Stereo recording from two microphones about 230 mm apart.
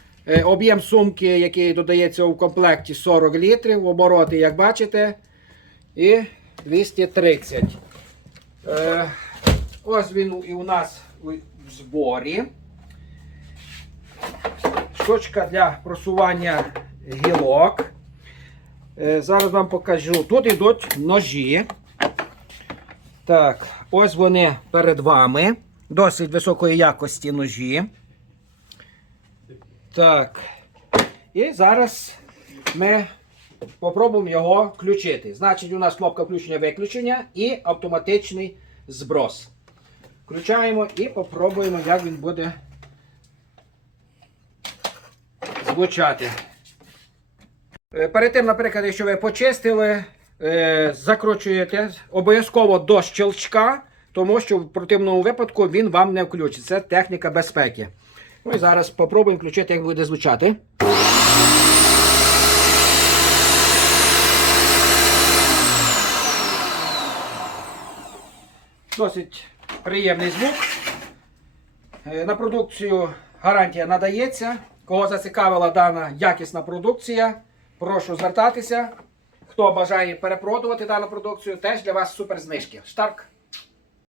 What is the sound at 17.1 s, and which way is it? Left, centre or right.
Speech, centre.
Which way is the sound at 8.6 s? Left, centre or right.
Right.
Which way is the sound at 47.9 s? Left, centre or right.
Centre.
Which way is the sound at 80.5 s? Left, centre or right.
Centre.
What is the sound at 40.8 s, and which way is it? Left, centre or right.
Speech, right.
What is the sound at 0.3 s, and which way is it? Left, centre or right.
Speech, right.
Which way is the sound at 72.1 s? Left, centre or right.
Centre.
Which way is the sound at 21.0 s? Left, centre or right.
Right.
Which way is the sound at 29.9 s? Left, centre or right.
Right.